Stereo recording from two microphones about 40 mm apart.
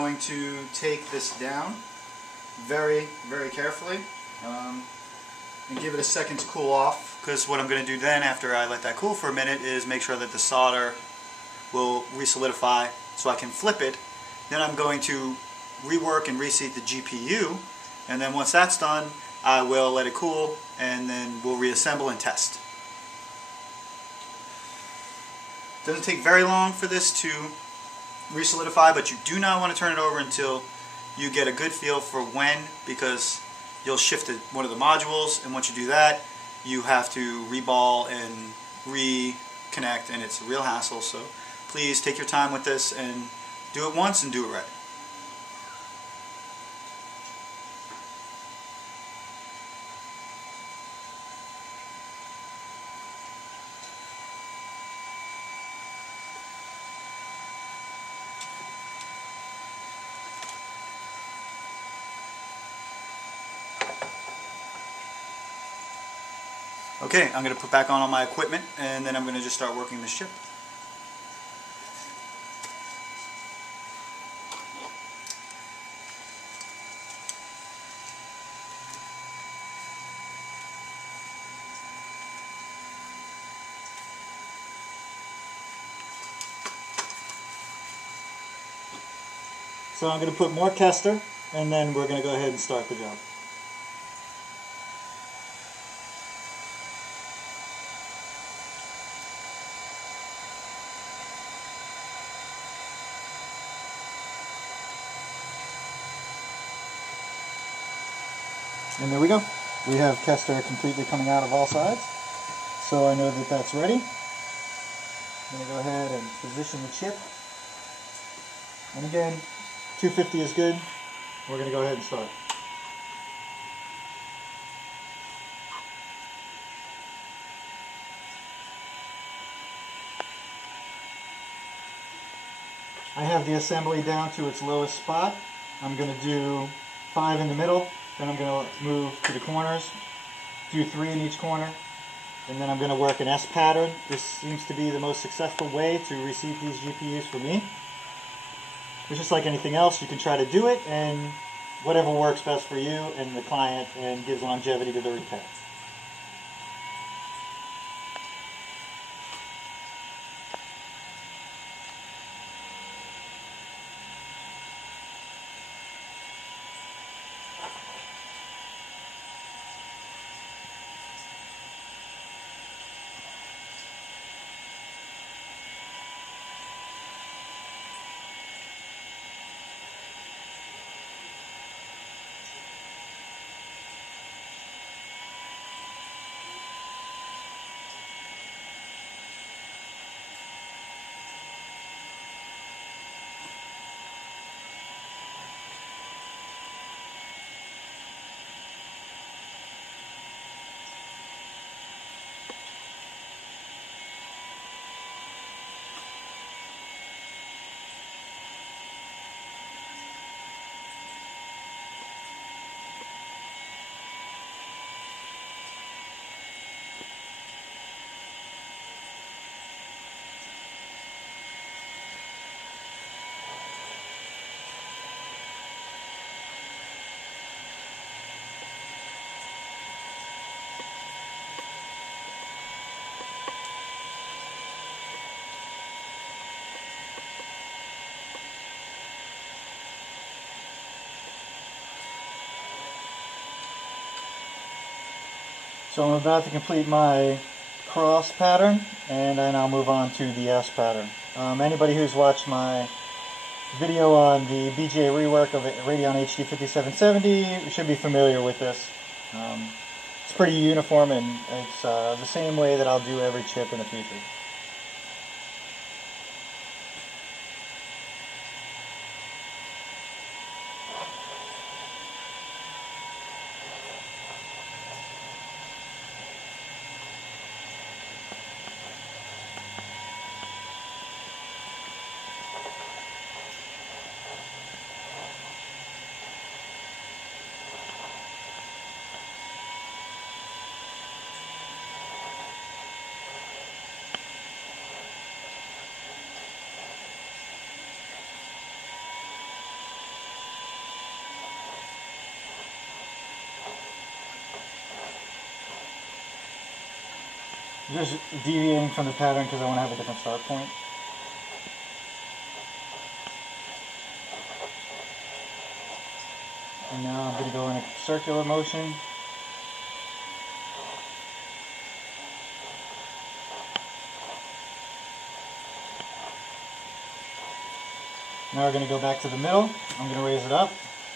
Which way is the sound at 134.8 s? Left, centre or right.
Right.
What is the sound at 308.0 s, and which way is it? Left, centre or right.
Speech, right.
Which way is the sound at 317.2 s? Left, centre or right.
Right.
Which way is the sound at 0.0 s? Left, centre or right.
Centre.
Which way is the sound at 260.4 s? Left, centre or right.
Right.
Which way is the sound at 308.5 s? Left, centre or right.
Centre.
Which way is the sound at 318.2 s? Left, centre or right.
Centre.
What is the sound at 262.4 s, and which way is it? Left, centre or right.
Speech, right.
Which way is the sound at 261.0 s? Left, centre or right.
Centre.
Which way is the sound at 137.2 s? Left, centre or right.
Right.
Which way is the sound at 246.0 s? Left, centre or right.
Centre.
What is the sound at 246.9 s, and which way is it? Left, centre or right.
Speech, right.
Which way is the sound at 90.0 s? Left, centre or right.
Centre.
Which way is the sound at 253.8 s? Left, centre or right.
Right.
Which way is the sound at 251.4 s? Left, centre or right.
Right.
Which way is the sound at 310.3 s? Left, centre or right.
Centre.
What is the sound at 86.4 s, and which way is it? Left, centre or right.
Printer, centre.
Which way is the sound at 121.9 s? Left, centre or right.
Right.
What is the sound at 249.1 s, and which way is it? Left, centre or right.
Speech, right.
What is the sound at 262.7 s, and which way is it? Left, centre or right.
Speech, right.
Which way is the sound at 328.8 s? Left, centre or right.
Centre.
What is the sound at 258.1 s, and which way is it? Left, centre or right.
Speech, right.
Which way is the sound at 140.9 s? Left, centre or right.
Centre.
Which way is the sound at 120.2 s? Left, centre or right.
Centre.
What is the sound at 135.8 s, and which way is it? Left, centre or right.
Speech, right.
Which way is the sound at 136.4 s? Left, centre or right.
Centre.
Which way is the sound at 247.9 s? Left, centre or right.
Right.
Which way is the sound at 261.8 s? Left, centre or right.
Centre.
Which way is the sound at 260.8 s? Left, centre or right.
Right.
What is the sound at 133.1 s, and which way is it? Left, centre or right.
Speech, centre.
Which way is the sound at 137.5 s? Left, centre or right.
Right.